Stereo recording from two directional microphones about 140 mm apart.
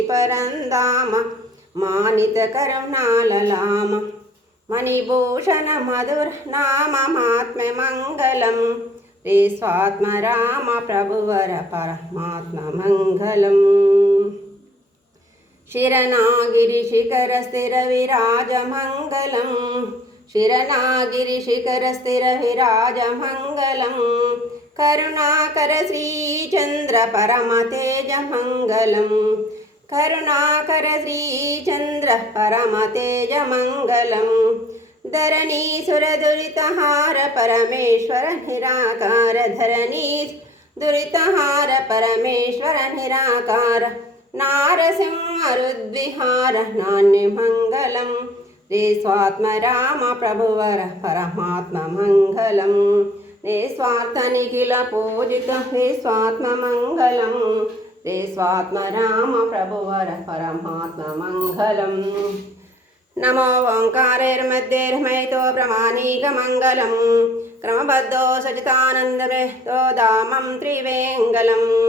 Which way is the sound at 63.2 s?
15° right (ahead or behind).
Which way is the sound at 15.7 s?
15° right (ahead or behind).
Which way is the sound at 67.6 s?
20° right (ahead or behind).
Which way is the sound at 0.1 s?
20° right (ahead or behind).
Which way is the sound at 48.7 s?
20° right (ahead or behind).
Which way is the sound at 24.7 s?
25° right (ahead or behind).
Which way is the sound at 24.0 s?
30° right (ahead or behind).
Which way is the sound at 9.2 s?
15° right (ahead or behind).